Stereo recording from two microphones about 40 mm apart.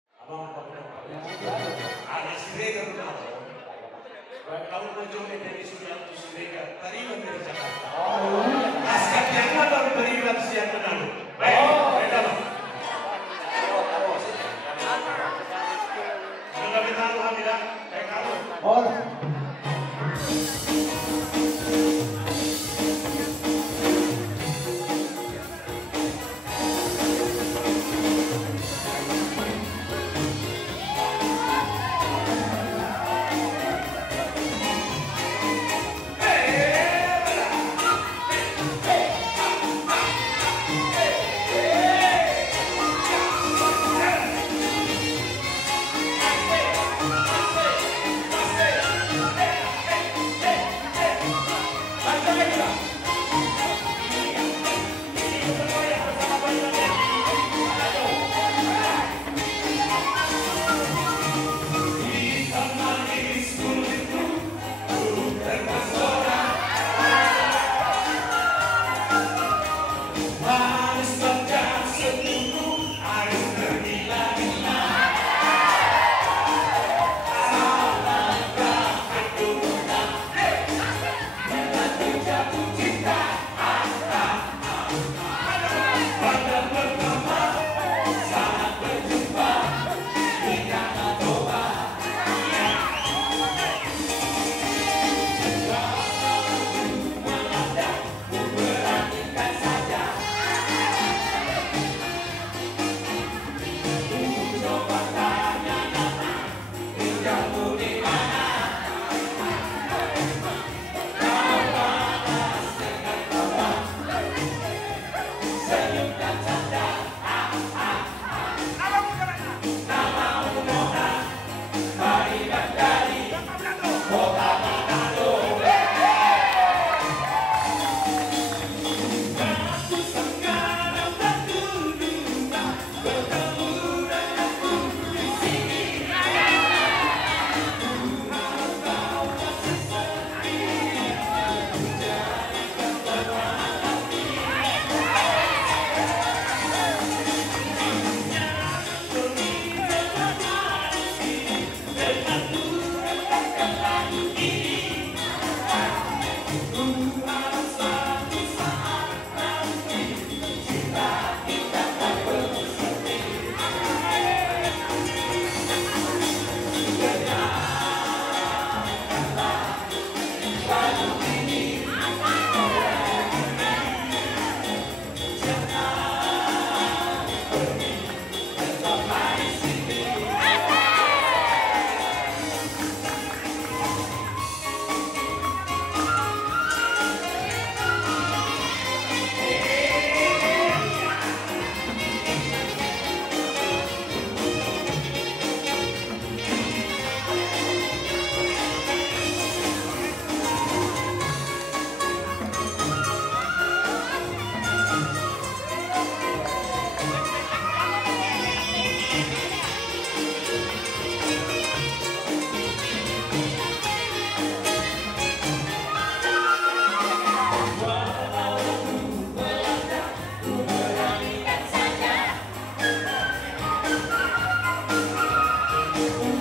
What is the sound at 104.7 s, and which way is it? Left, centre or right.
Music, centre.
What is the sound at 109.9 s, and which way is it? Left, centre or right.
Music, centre.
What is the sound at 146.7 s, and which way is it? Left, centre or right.
Music, centre.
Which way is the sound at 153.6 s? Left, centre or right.
Centre.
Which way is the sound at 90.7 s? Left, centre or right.
Centre.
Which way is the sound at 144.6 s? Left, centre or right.
Centre.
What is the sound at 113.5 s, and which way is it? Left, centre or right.
Music, centre.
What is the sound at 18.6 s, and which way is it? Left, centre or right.
Music, right.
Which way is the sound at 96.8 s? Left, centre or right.
Centre.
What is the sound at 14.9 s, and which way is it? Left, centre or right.
Music, centre.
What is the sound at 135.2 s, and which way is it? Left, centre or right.
Music, centre.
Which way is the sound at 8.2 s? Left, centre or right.
Centre.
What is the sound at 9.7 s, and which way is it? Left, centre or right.
Speech, centre.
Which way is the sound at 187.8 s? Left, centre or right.
Centre.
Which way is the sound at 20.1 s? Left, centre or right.
Right.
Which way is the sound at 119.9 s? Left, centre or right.
Centre.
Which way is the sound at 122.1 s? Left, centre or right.
Centre.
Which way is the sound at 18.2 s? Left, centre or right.
Centre.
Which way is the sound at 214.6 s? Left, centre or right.
Centre.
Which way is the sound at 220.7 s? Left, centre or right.
Centre.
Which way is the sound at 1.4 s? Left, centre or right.
Right.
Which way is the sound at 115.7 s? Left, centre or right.
Centre.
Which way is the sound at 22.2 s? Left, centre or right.
Right.